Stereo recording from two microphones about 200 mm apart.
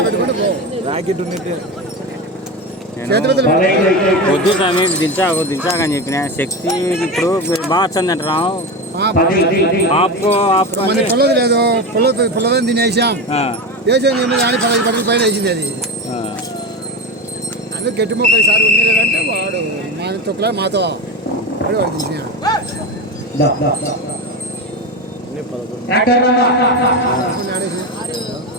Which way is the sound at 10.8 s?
55° right (ahead or behind).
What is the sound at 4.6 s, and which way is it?
Speech, 25° left (ahead or behind).